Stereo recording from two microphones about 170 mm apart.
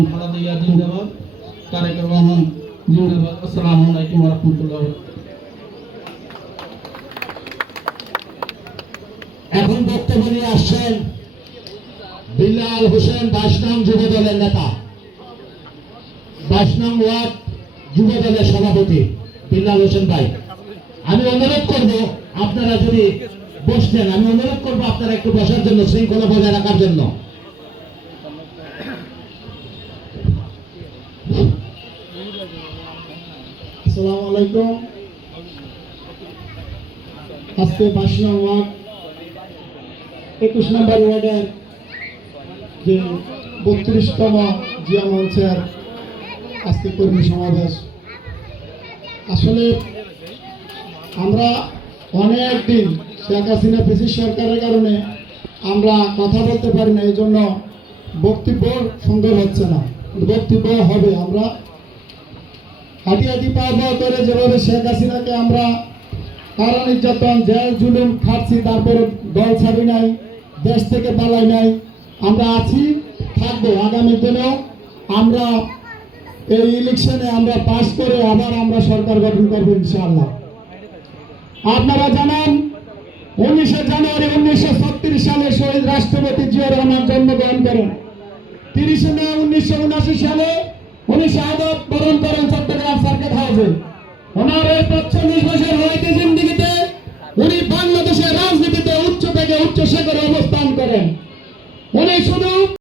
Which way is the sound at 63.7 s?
50° right (ahead or behind).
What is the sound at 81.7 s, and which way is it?
Speech, 50° right (ahead or behind).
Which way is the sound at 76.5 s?
40° right (ahead or behind).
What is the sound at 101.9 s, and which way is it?
A man's voice, 45° right (ahead or behind).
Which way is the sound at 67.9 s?
40° right (ahead or behind).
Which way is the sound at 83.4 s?
50° right (ahead or behind).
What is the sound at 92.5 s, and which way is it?
Music, 30° right (ahead or behind).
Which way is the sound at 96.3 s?
30° right (ahead or behind).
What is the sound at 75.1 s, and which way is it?
A man's voice, 40° right (ahead or behind).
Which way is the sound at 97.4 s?
40° right (ahead or behind).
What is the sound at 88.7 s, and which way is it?
A man's voice, 55° right (ahead or behind).